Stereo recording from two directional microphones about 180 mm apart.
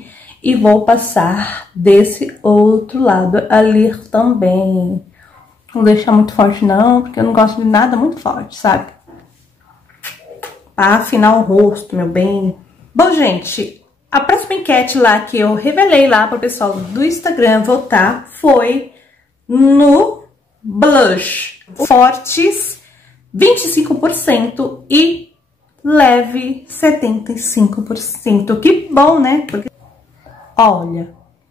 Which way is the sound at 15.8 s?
5° left (ahead or behind).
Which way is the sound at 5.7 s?
20° left (ahead or behind).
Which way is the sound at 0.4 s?
10° left (ahead or behind).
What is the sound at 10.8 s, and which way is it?
A woman's voice, 10° left (ahead or behind).